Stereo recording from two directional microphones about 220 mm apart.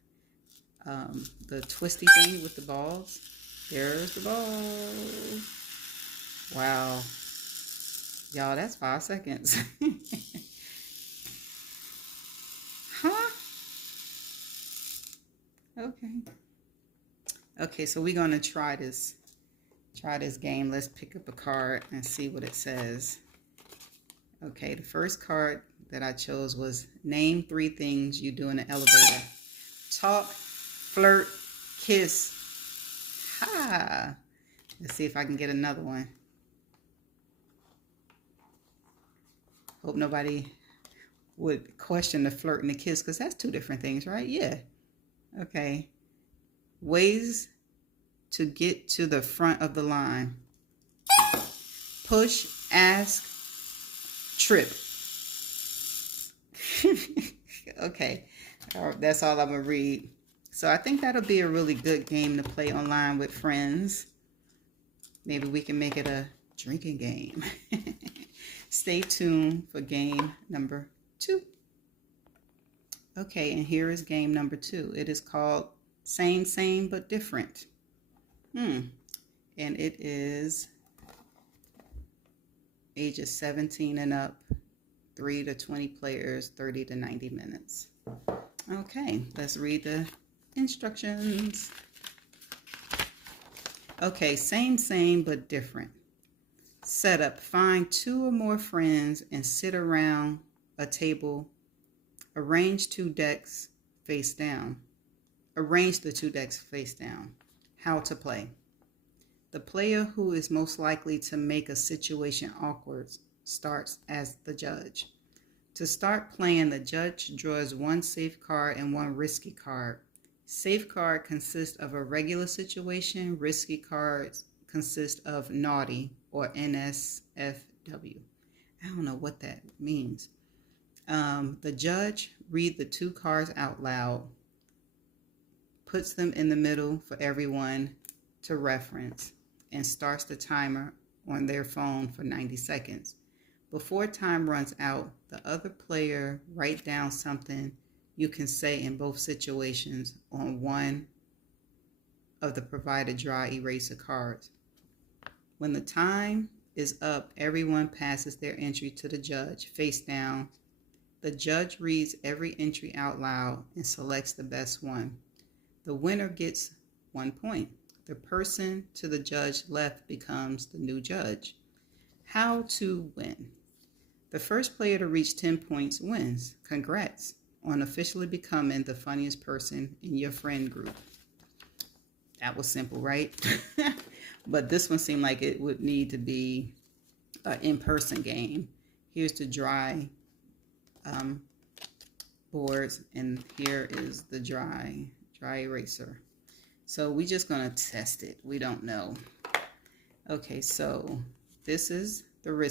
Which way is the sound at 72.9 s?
45° right (ahead or behind).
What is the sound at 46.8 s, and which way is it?
Speech, 50° right (ahead or behind).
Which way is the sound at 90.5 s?
45° right (ahead or behind).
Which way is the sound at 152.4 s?
50° right (ahead or behind).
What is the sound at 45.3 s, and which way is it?
Speech, 45° right (ahead or behind).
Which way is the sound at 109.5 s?
45° right (ahead or behind).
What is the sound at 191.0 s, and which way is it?
Speech, 45° right (ahead or behind).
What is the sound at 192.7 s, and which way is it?
Speech, 50° right (ahead or behind).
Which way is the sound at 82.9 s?
45° right (ahead or behind).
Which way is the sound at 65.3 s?
45° right (ahead or behind).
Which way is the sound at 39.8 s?
45° right (ahead or behind).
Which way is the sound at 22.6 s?
50° right (ahead or behind).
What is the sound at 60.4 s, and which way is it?
Speech, 50° right (ahead or behind).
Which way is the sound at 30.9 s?
45° right (ahead or behind).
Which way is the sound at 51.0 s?
20° left (ahead or behind).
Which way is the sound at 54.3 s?
45° right (ahead or behind).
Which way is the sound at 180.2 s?
45° right (ahead or behind).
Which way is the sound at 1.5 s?
45° right (ahead or behind).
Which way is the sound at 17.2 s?
50° right (ahead or behind).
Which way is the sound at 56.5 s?
45° right (ahead or behind).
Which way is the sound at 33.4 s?
45° right (ahead or behind).